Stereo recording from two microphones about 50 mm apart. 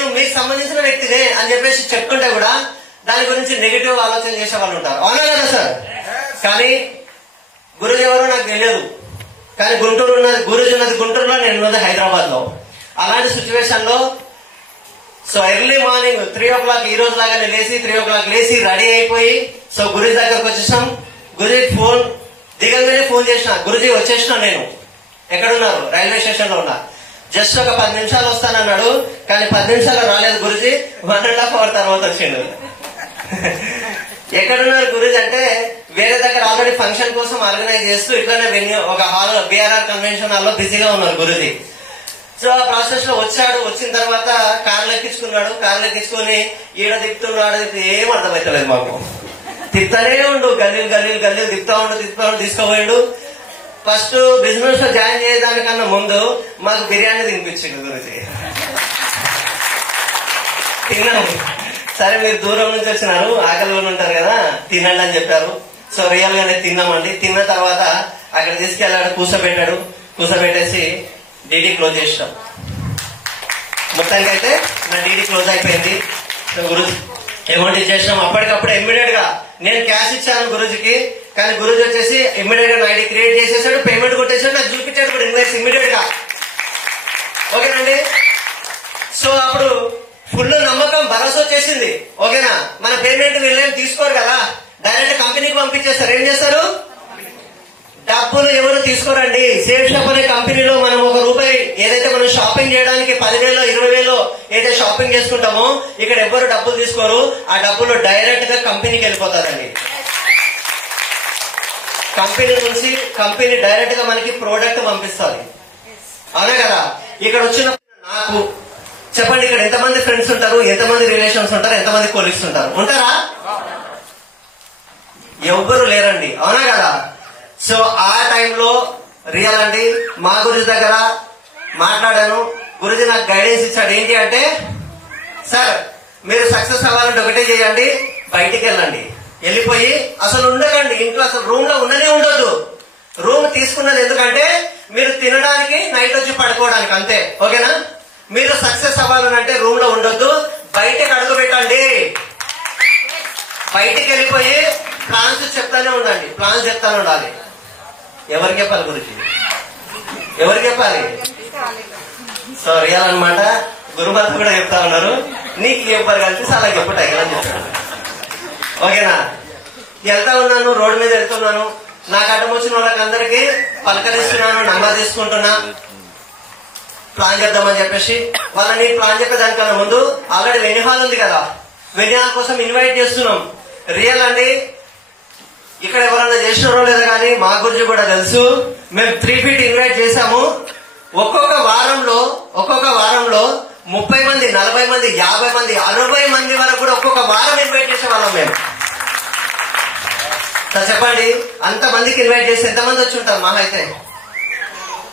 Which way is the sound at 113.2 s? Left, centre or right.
Right.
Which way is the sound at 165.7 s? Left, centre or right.
Right.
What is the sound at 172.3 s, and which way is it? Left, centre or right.
Speech, right.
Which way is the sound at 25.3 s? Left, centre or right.
Right.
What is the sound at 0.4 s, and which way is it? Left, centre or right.
A man's voice, right.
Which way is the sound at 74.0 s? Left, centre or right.
Right.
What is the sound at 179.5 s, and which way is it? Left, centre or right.
Speech, right.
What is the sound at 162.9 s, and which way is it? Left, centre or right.
Speech, right.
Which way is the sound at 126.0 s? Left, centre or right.
Right.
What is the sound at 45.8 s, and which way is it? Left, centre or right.
A man's voice, right.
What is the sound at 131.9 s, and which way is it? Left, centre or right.
A man's voice, right.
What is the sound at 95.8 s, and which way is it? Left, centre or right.
A man's voice, right.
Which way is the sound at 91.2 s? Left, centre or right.
Right.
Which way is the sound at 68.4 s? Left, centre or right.
Right.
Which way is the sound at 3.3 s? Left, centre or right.
Right.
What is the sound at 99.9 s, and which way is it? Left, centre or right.
A man's voice, right.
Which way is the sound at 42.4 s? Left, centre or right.
Right.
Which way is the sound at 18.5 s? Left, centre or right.
Right.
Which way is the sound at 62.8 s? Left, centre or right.
Right.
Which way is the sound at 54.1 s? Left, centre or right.
Right.